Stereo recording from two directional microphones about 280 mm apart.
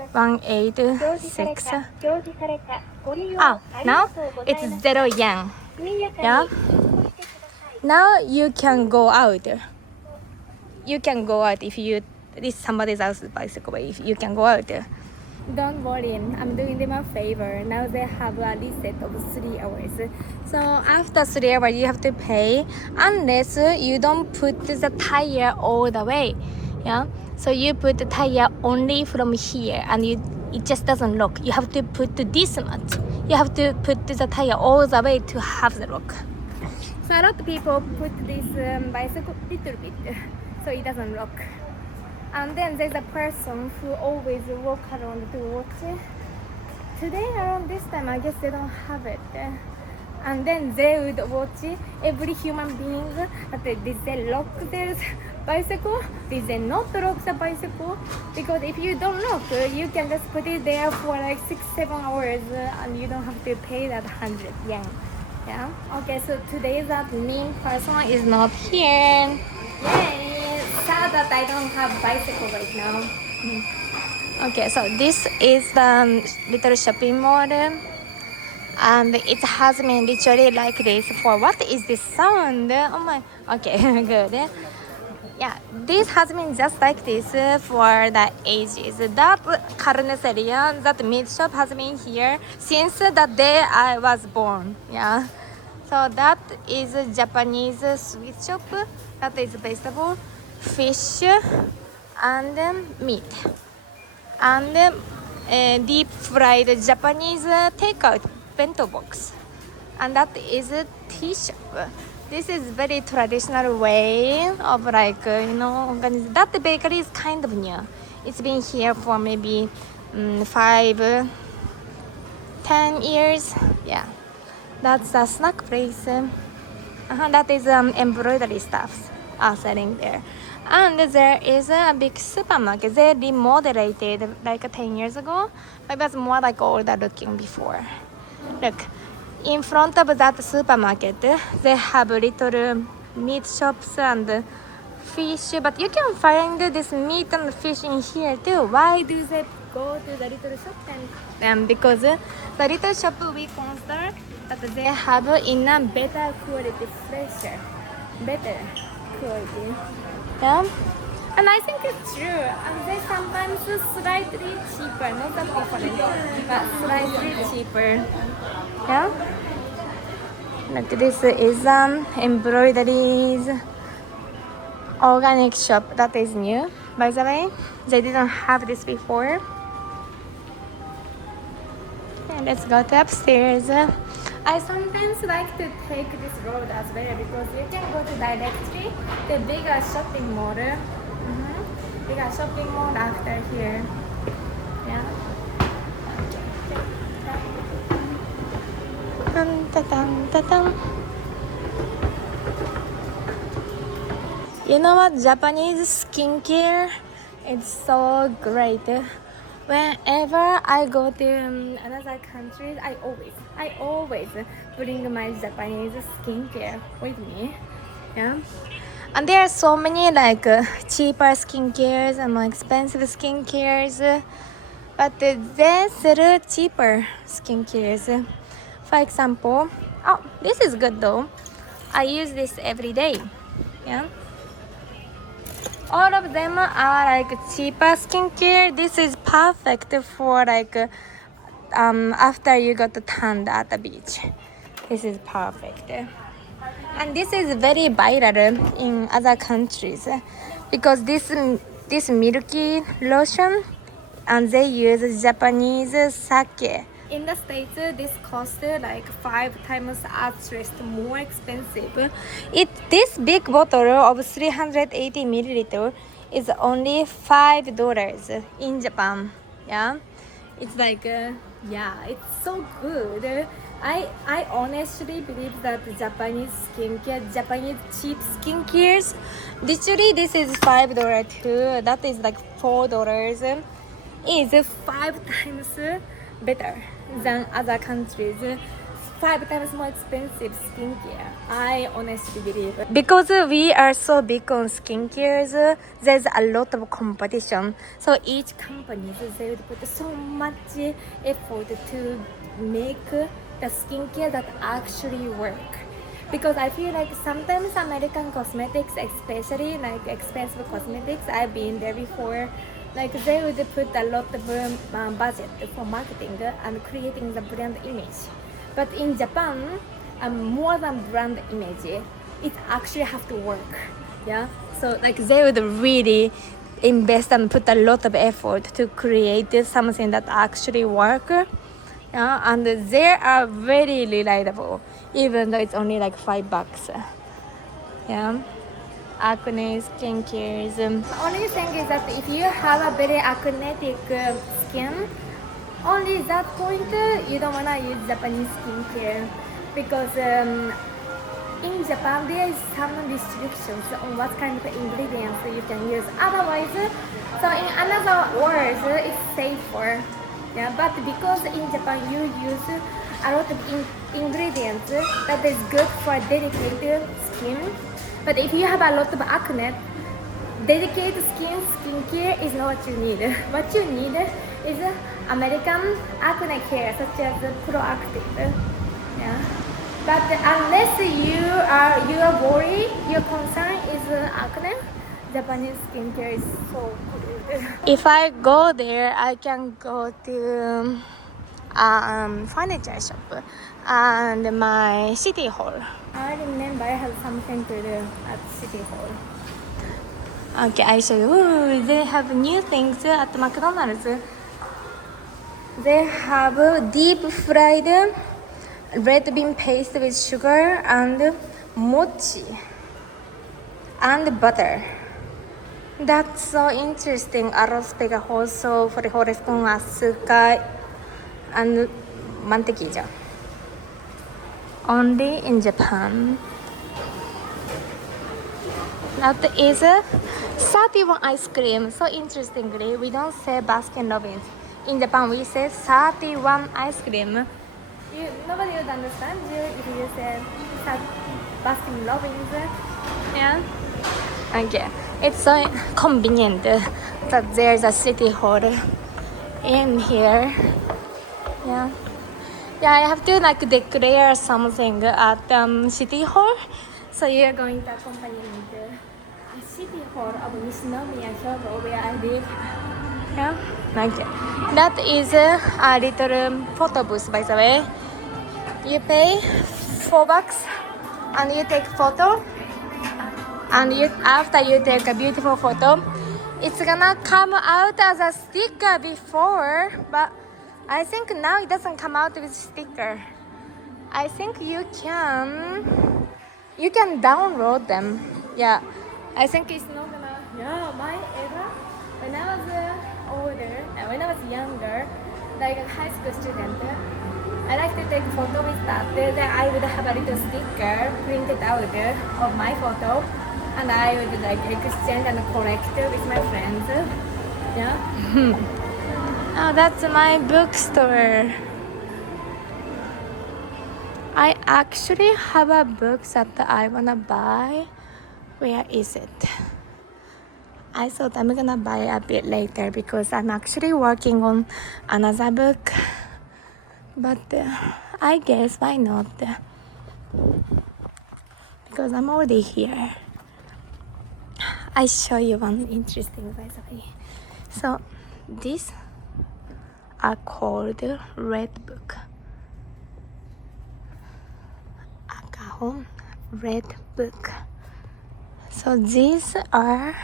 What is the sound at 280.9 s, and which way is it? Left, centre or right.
Speech, centre.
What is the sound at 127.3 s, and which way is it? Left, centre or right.
A woman's voice, centre.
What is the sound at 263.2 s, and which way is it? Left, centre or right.
A woman's voice, centre.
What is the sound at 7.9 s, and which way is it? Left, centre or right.
A woman's voice, centre.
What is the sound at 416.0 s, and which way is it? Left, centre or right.
A woman's voice, centre.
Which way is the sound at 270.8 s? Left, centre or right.
Left.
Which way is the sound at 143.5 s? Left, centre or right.
Centre.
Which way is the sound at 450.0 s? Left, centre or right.
Centre.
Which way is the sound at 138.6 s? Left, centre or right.
Centre.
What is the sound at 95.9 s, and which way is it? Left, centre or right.
A woman's voice, centre.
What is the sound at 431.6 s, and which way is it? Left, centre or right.
A woman's voice, centre.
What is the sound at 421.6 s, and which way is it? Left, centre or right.
A woman's voice, centre.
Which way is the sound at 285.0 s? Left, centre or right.
Centre.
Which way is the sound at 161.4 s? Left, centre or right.
Right.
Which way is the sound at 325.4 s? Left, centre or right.
Centre.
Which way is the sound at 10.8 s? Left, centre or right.
Centre.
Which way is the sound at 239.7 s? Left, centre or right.
Centre.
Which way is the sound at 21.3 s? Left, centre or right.
Centre.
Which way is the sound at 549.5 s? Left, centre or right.
Centre.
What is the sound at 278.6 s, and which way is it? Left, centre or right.
Speech, right.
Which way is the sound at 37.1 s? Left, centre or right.
Left.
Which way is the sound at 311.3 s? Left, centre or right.
Centre.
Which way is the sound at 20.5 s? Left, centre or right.
Left.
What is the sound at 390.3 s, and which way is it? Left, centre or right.
A woman's voice, centre.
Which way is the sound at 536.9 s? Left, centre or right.
Centre.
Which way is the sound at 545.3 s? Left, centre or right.
Centre.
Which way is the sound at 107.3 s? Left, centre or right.
Centre.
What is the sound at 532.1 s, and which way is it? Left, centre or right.
Speech, right.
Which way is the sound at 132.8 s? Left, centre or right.
Centre.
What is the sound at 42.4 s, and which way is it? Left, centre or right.
A woman's voice, centre.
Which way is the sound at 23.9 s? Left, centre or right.
Centre.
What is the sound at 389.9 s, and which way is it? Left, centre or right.
Speech, centre.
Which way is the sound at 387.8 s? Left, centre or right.
Centre.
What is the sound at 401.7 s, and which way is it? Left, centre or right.
A woman's voice, centre.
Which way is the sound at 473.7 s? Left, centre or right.
Centre.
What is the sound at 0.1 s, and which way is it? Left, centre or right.
A woman's voice, centre.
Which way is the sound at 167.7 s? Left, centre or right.
Right.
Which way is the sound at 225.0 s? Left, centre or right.
Centre.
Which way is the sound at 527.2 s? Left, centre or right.
Right.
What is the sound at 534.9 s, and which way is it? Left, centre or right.
A woman's voice, centre.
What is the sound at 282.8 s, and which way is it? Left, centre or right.
Speech, right.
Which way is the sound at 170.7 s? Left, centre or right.
Centre.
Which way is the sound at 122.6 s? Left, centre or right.
Centre.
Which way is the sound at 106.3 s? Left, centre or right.
Right.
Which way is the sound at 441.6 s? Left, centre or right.
Centre.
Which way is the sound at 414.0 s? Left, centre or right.
Centre.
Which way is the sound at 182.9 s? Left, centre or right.
Right.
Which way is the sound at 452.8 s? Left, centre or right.
Centre.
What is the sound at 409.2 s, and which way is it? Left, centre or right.
A woman's voice, centre.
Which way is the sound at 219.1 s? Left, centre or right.
Centre.